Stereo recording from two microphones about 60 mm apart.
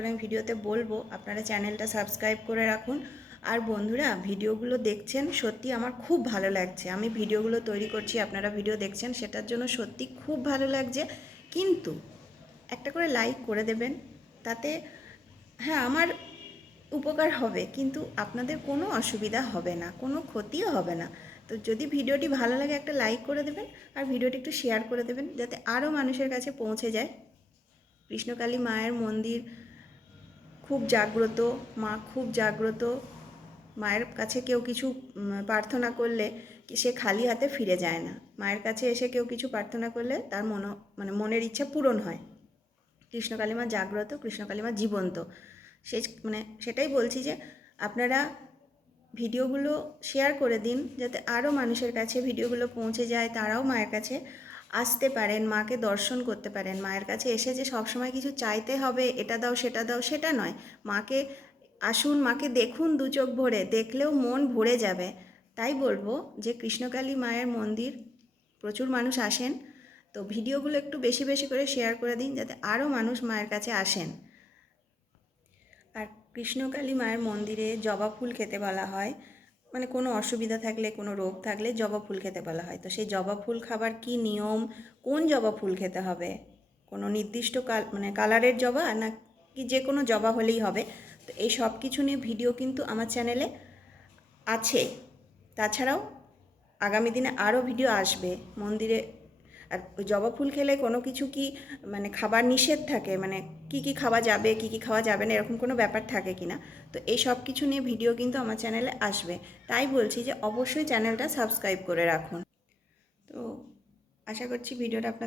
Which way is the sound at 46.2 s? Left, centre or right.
Right.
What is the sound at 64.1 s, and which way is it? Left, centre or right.
A woman's voice, right.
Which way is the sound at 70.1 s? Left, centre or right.
Right.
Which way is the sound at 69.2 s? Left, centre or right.
Right.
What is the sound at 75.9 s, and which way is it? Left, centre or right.
A woman's voice, right.